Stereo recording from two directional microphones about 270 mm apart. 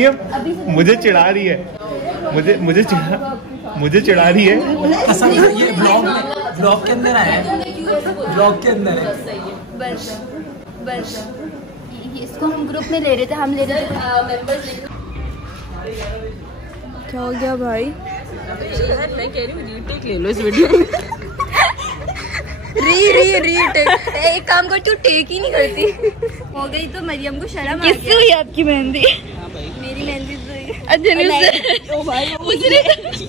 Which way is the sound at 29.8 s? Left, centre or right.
Centre.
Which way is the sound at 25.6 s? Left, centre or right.
Centre.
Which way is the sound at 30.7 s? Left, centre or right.
Centre.